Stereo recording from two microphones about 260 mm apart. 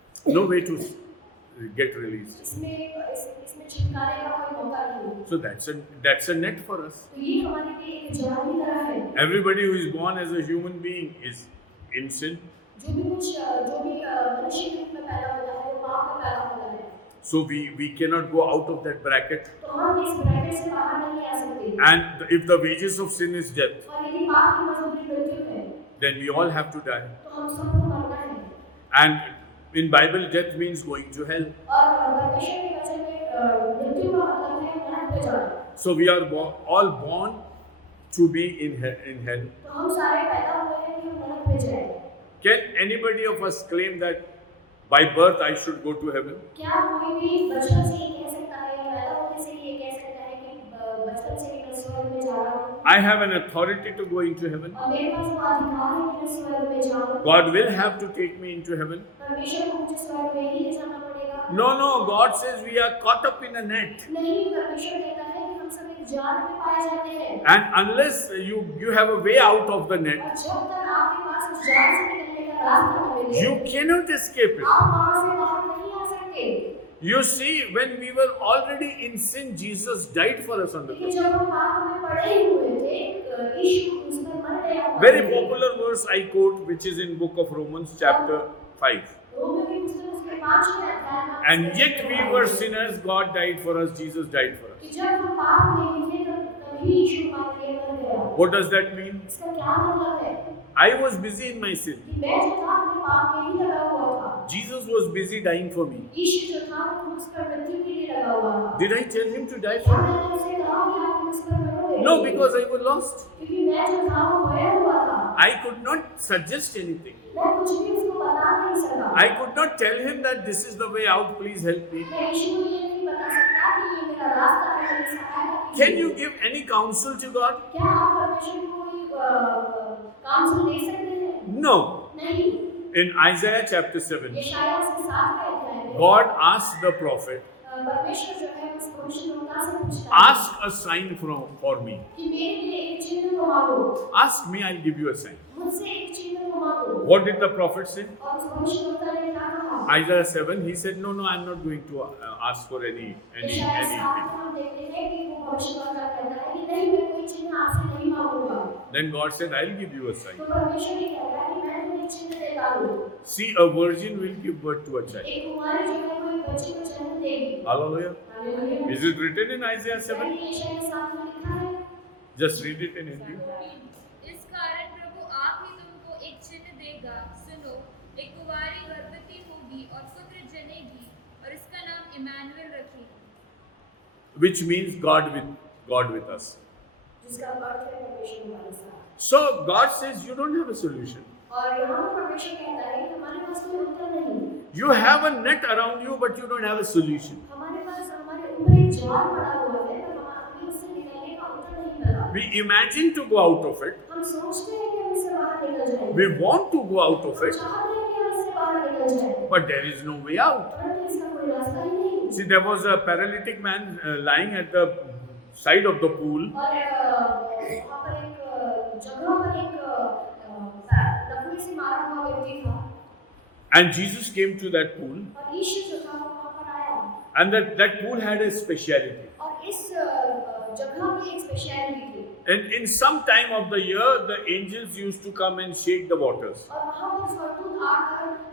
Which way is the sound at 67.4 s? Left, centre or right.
Centre.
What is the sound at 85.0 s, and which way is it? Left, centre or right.
A man's voice, centre.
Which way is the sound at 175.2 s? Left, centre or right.
Right.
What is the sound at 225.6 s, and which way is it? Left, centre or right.
A woman's voice, centre.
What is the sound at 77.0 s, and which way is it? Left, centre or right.
A man's voice, centre.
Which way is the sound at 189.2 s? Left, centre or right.
Centre.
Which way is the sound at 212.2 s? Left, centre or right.
Centre.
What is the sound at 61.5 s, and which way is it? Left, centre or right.
A man's voice, centre.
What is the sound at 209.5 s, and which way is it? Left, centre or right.
A man's voice, centre.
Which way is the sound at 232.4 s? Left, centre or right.
Centre.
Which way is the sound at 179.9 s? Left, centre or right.
Right.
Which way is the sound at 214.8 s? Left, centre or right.
Centre.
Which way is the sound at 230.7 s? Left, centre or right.
Centre.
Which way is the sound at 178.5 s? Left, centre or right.
Right.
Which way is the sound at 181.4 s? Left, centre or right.
Right.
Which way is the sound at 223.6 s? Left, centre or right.
Centre.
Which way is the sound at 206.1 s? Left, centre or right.
Centre.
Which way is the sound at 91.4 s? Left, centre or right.
Centre.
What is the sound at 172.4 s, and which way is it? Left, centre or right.
A man's voice, centre.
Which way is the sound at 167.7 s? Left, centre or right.
Centre.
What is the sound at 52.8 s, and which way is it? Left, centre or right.
A man's voice, centre.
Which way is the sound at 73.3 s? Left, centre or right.
Centre.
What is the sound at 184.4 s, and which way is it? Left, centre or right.
A man's voice, centre.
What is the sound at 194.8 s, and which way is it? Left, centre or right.
A man's voice, centre.